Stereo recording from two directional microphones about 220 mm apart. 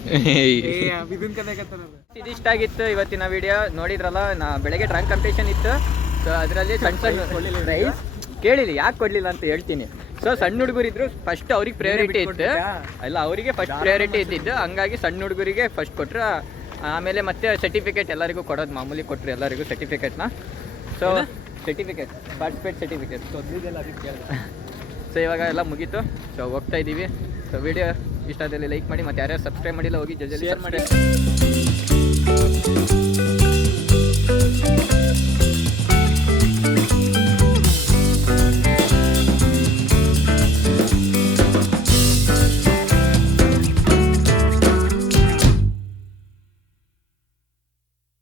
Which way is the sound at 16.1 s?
Centre (ahead or behind).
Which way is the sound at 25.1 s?
Centre (ahead or behind).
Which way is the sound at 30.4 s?
20° right (ahead or behind).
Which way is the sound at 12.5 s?
10° right (ahead or behind).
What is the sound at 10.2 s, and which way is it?
Speech, centre (ahead or behind).